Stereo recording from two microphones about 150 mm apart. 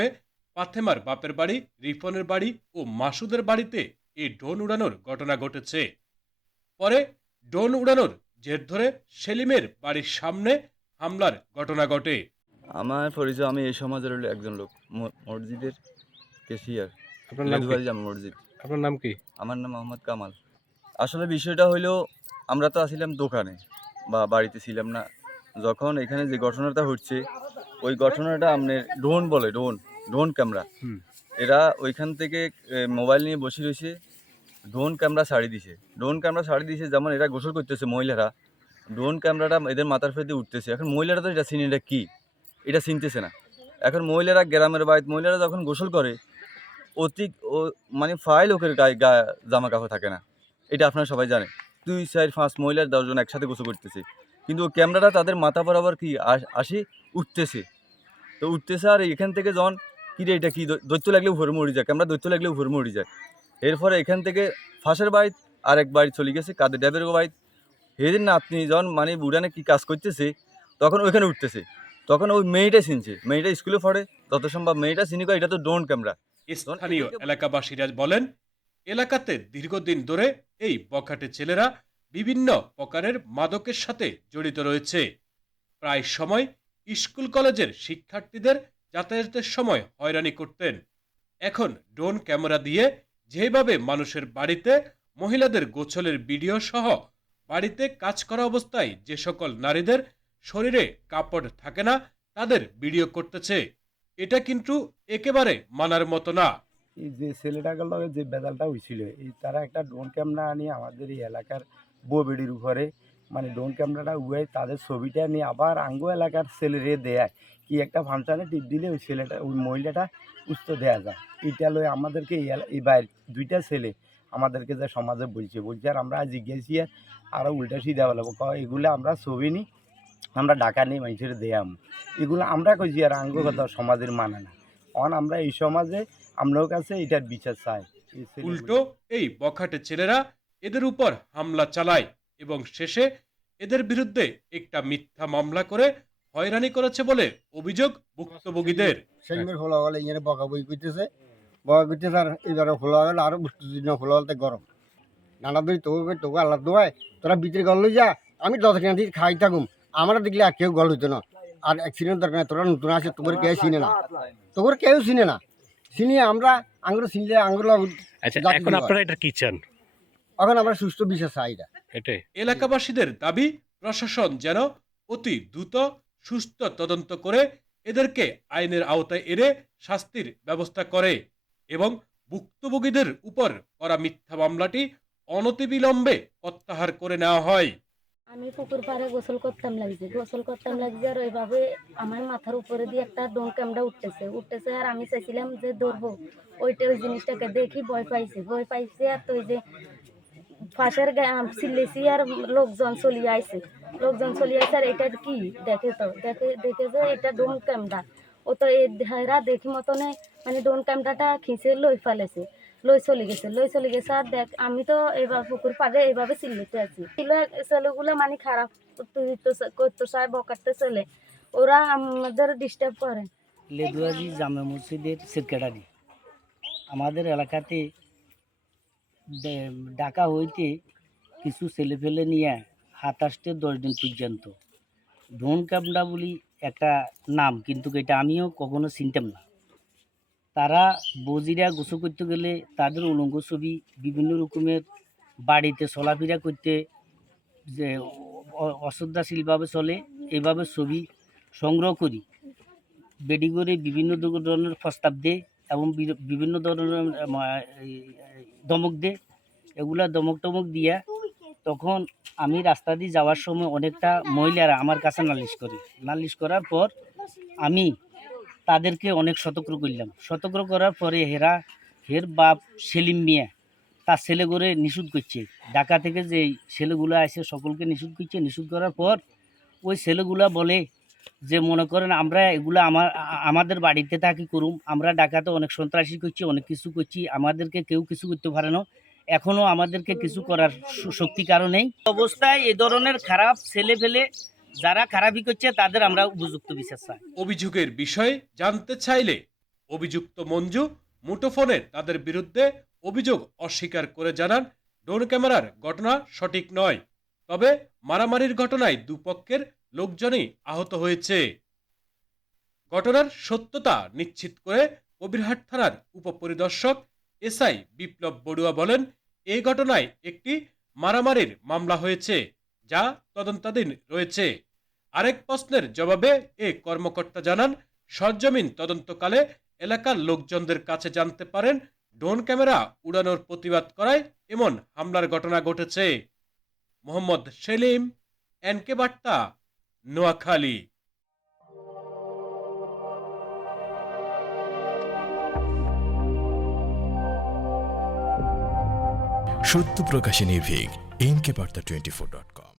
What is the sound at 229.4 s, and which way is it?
Speech, 5° right (ahead or behind).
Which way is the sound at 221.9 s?
20° right (ahead or behind).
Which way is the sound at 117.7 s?
15° right (ahead or behind).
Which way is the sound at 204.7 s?
40° right (ahead or behind).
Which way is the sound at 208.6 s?
35° right (ahead or behind).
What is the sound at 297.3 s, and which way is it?
Speech, centre (ahead or behind).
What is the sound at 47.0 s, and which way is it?
Speech, 5° right (ahead or behind).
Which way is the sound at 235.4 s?
20° right (ahead or behind).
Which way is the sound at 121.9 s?
35° right (ahead or behind).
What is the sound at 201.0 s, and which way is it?
Speech, 35° right (ahead or behind).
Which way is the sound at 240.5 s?
15° right (ahead or behind).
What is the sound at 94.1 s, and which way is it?
Speech, centre (ahead or behind).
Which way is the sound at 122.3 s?
15° right (ahead or behind).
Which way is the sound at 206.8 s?
40° right (ahead or behind).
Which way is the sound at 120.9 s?
40° right (ahead or behind).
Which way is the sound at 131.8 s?
40° right (ahead or behind).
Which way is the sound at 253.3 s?
20° right (ahead or behind).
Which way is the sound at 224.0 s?
20° right (ahead or behind).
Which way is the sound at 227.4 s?
10° right (ahead or behind).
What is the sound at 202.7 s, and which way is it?
Speech, 30° right (ahead or behind).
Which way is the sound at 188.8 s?
35° right (ahead or behind).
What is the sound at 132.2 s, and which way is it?
Speech, 15° right (ahead or behind).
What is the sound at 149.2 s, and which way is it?
A man's voice, 15° right (ahead or behind).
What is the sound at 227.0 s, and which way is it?
Speech, 20° right (ahead or behind).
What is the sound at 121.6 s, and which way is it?
A man's voice, 20° right (ahead or behind).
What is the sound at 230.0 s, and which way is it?
Speech, 20° right (ahead or behind).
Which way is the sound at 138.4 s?
Centre (ahead or behind).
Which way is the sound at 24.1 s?
5° right (ahead or behind).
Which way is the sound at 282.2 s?
15° right (ahead or behind).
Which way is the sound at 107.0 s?
30° right (ahead or behind).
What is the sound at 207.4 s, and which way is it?
Speech, 25° right (ahead or behind).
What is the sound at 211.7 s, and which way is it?
A woman's voice, 35° right (ahead or behind).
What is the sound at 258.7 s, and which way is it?
Speech, 20° right (ahead or behind).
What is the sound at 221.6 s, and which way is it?
A woman's voice, 35° right (ahead or behind).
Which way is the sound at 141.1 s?
Centre (ahead or behind).